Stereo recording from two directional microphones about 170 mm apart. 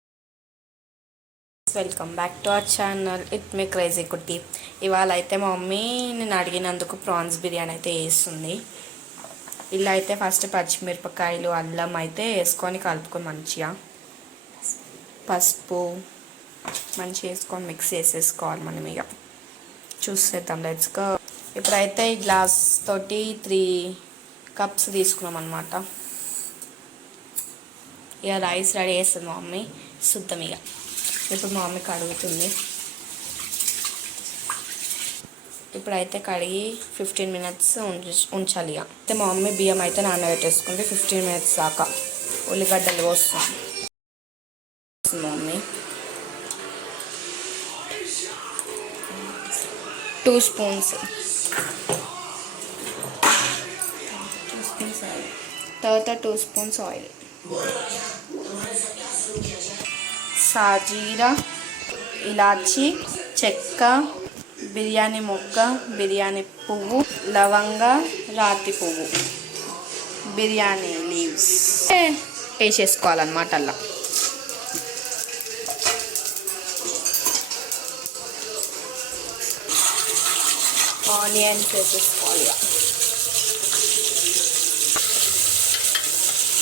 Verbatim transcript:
Welcome back to our channel it me crazy కుట్టి. ఇవాళ అయితే మా మమ్మీ నేను అడిగినందుకు ప్రాన్స్ బిర్యానీ అయితే వేస్తుంది. ఇలా అయితే ఫస్ట్ పచ్చిమిరపకాయలు అల్లం అయితే వేసుకొని కలుపుకొని మంచిగా పసుపు మంచిగా వేసుకొని మిక్స్ చేసేసుకోవాలి. మనం ఇక చూసేద్దాం. Let's go. ఇప్పుడైతే ఈ గ్లాస్ తోటి త్రీ కప్స్ తీసుకున్నాం అనమాట. ఇక రైస్ రెడీ చేస్తుంది మా మమ్మీ. శుద్ధం ఇక ఇప్పుడు మా మమ్మీ కడుగుతుంది. ఇప్పుడైతే కడిగి ఫిఫ్టీన్ మినిట్స్ ఉంచాలి. ఇక అయితే మా మమ్మీ బియ్యం అయితే నానబెట్టేసుకుంటే ఫిఫ్టీన్ మినిట్స్ దాకా ఉల్లిగడ్డలు వస్తాం మా మమ్మీ. టూ స్పూన్స్ తర్వాత టూ స్పూన్స్ ఆయిల్, సాజీరా, ఇలాచి, చెక్క, బిర్యానీ మొగ్గ, బిర్యానీ పువ్వు, లవంగ, రాతి పువ్వు, బిర్యానీ లీవ్స్ వేసేసుకోవాలన్నమాట. అలా ఆనియన్స్ వేసేసుకోవాలి.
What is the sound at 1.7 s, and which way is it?
A woman's voice, centre (ahead or behind).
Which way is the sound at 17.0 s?
Centre (ahead or behind).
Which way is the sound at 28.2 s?
5° right (ahead or behind).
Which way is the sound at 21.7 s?
Centre (ahead or behind).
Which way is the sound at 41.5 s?
20° right (ahead or behind).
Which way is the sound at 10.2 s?
Centre (ahead or behind).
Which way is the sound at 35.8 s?
Centre (ahead or behind).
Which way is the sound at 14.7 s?
25° right (ahead or behind).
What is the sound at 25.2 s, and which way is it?
A woman's voice, 10° right (ahead or behind).